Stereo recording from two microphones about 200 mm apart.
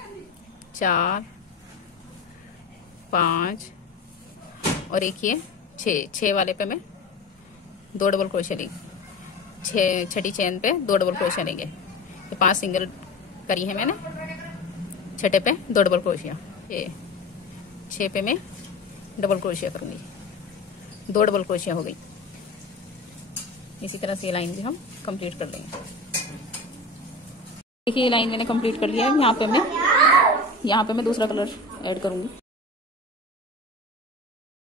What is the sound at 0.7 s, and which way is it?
A woman's voice, 40° left (ahead or behind).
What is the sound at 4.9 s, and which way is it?
A woman's voice, 40° left (ahead or behind).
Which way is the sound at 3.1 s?
45° left (ahead or behind).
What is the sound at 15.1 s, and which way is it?
A woman's voice, 40° left (ahead or behind).